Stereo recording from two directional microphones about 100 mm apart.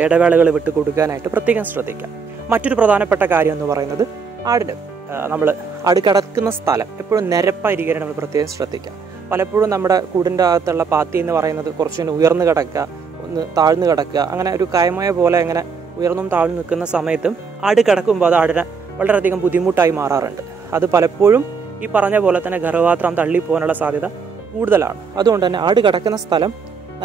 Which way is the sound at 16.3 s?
15° right (ahead or behind).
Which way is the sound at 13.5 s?
35° right (ahead or behind).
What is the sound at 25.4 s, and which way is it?
Speech, 50° right (ahead or behind).